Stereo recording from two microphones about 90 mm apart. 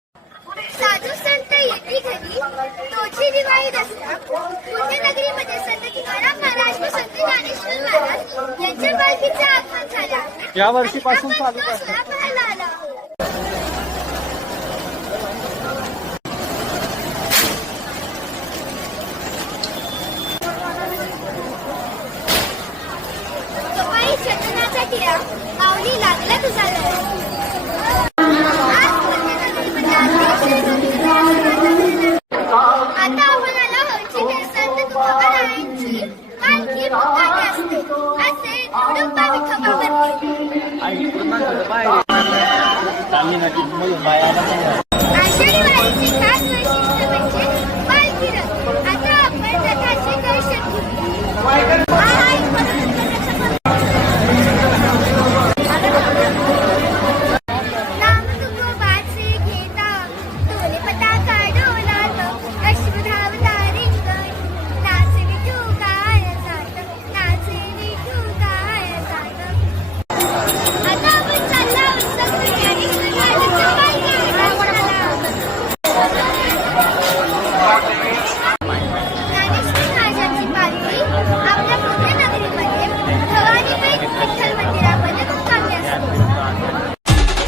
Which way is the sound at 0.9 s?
30° left (ahead or behind).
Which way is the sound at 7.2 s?
35° left (ahead or behind).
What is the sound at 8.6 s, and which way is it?
A child's voice, 30° left (ahead or behind).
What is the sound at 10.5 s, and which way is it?
Speech, 5° left (ahead or behind).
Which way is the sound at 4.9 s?
30° left (ahead or behind).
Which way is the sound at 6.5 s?
35° left (ahead or behind).